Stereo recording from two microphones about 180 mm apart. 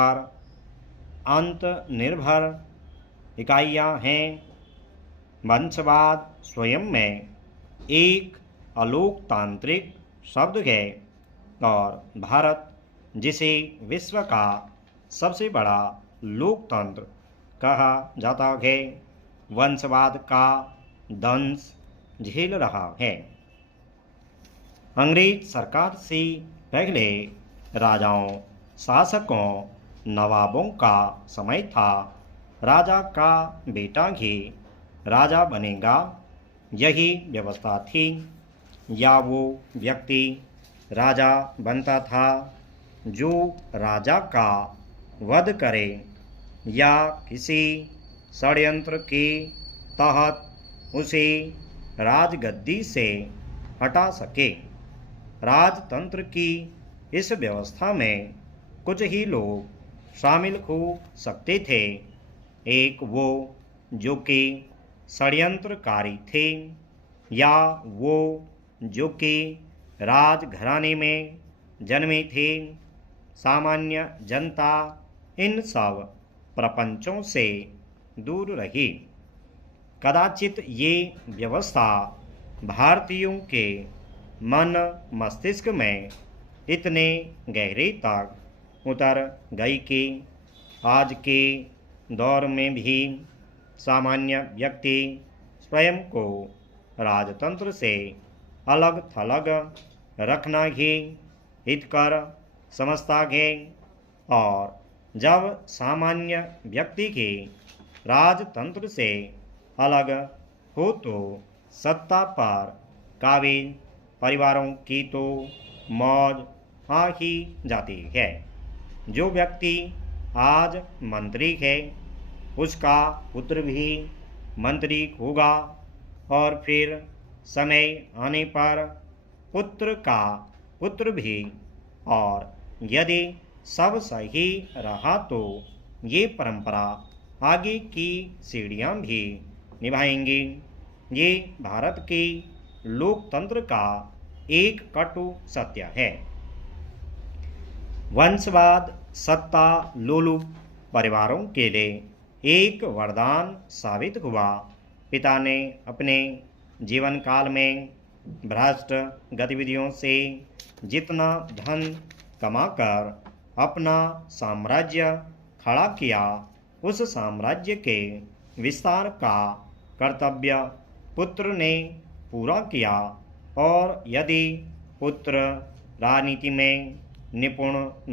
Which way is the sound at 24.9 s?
60° left (ahead or behind).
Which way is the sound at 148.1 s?
50° left (ahead or behind).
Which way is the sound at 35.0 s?
60° left (ahead or behind).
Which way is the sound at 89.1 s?
50° left (ahead or behind).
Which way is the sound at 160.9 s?
50° left (ahead or behind).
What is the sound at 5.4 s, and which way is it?
Speech, 60° left (ahead or behind).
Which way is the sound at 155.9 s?
50° left (ahead or behind).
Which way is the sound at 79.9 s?
50° left (ahead or behind).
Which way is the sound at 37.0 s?
55° left (ahead or behind).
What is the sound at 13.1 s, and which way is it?
Speech, 55° left (ahead or behind).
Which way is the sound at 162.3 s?
50° left (ahead or behind).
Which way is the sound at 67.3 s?
50° left (ahead or behind).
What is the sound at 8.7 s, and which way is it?
Speech, 55° left (ahead or behind).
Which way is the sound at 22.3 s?
55° left (ahead or behind).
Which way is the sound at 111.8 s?
50° left (ahead or behind).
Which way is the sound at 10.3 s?
55° left (ahead or behind).